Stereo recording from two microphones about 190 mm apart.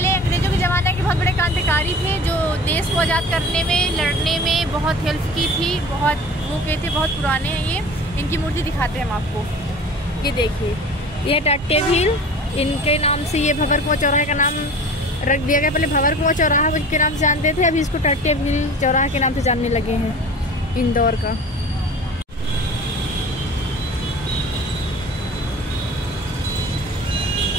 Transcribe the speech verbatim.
अंग्रेजों के ज़माने के बहुत बड़े क्रांतिकारी थे जो देश को आज़ाद करने में, लड़ने में बहुत हेल्प की थी। बहुत वो कहते बहुत पुराने हैं ये। इनकी मूर्ति दिखाते हैं हम आपको। ये देखिए, ये टट्टे भील, इनके नाम से ये भंवर कुआं चौराहे का नाम रख दिया गया। पहले भंवर कुआं चौराहा के नाम से जानते थे, अभी इसको टट्टे भील चौराहा के नाम से जानने लगे हैं इंदौर का।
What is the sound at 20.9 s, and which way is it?
Speech, 45° left (ahead or behind).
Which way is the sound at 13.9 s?
40° left (ahead or behind).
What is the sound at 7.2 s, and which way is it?
Speech, 10° left (ahead or behind).